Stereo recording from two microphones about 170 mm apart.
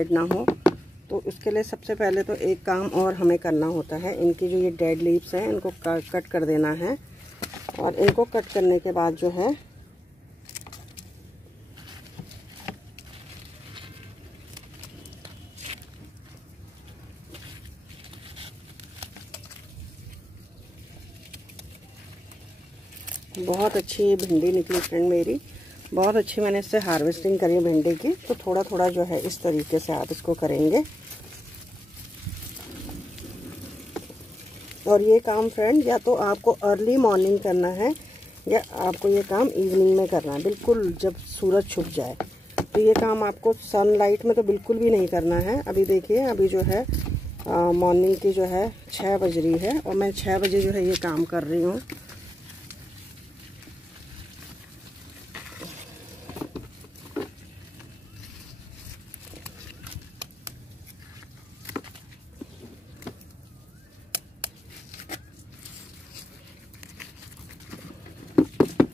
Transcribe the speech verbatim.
ना हो, तो इसके लिए सबसे पहले तो एक काम और हमें करना होता है। इनकी जो ये डेड लीव्स हैं इनको कट कर देना है, और इनको कट करने के बाद जो है बहुत अच्छी भिंडी निकली फ्रेंड मेरी, बहुत अच्छी मैंने इससे हार्वेस्टिंग करी है भिंडी की। तो थोड़ा थोड़ा जो है इस तरीके से आप इसको करेंगे। और ये काम फ्रेंड या तो आपको अर्ली मॉर्निंग करना है या आपको ये काम इवनिंग में करना है, बिल्कुल जब सूरज छुप जाए। तो ये काम आपको सनलाइट में तो बिल्कुल भी नहीं करना है। अभी देखिए अभी जो है मॉर्निंग की जो है छः बज रही है और मैं छः बजे जो है ये काम कर रही हूँ।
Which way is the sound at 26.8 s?
15° left (ahead or behind).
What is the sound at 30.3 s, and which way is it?
Speech, 20° left (ahead or behind).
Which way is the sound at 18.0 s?
30° right (ahead or behind).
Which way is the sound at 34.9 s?
20° left (ahead or behind).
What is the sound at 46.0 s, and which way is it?
Speech, 20° left (ahead or behind).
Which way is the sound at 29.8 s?
30° left (ahead or behind).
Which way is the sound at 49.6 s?
5° left (ahead or behind).